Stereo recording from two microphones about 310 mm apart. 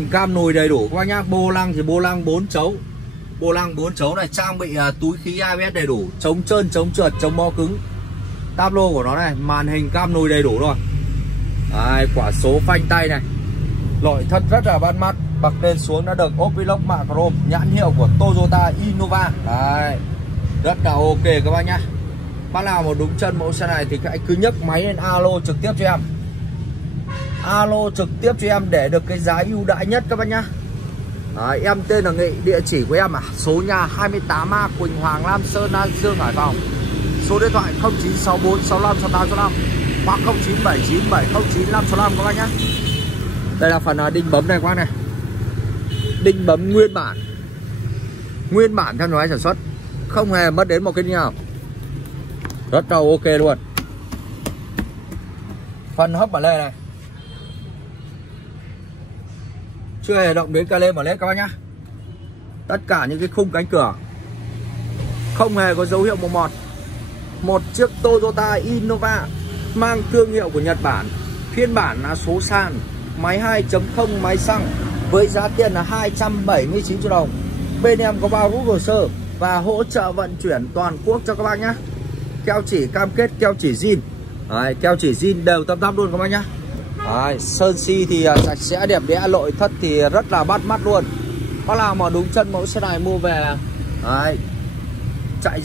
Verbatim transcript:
Cam nồi đầy đủ các bác nhá. Vô lăng thì vô lăng bốn chấu. Vô lăng bốn chấu này, trang bị uh, túi khí a bê ét đầy đủ, chống trơn, chống trượt, chống bo cứng. Táp lô của nó này, màn hình cam nồi đầy đủ rồi. Đấy, quả số phanh tay này. Nội thất rất là bắt mắt, bậc lên xuống đã được ốp vlog mạ chrome, nhãn hiệu của Toyota Innova. Đấy, rất là ok các bác nhá. Bác nào mà đúng chân mẫu xe này thì hãy cứ nhấc máy lên alo trực tiếp cho em. Alo trực tiếp cho em để được cái giá ưu đãi nhất các bác nhá. Đấy, em tên là Nghị, địa chỉ của em à, số nhà hai mươi tám A Quỳnh Hoàng, Lam Sơn, An Dương, Hải Phòng. Số điện thoại không chín sáu bốn sáu năm sáu tám sáu năm hoặc không chín bảy chín bảy không chín năm sáu năm các bác nhá. Đây là phần đinh bấm này các bác này. Đinh bấm nguyên bản. Nguyên bản theo nhà máy sản xuất, không hề mất đến một cái nào. Rất là ok luôn. Phần hấp bản lề này chưa hề động đến ca lê mở lết các bác nhá. Tất cả những cái khung cánh cửa không hề có dấu hiệu màu mọt. Một chiếc Toyota Innova mang thương hiệu của Nhật Bản, phiên bản là số sàn, máy hai chấm không máy xăng, với giá tiền là hai trăm bảy mươi chín triệu đồng. Bên em có bao rút hồ sơ và hỗ trợ vận chuyển toàn quốc cho các bác nhá. Keo chỉ cam kết keo chỉ zin. Đấy, keo chỉ zin đều tăm tắp luôn các bác nhá. Đấy, sơn si thì sạch sẽ đẹp đẽ, nội thất thì rất là bắt mắt luôn. Bác nào mà đúng chân mẫu xe này mua về đấy, chạy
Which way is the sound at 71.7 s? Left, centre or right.
Centre.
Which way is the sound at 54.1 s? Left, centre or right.
Left.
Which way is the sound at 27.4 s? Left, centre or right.
Centre.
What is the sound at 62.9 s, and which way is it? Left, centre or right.
Speech, centre.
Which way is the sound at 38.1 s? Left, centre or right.
Centre.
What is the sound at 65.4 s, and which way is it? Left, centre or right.
Speech, centre.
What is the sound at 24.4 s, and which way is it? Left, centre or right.
Speech, centre.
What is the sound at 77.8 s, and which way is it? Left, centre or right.
Speech, centre.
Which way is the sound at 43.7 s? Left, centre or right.
Centre.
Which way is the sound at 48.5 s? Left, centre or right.
Centre.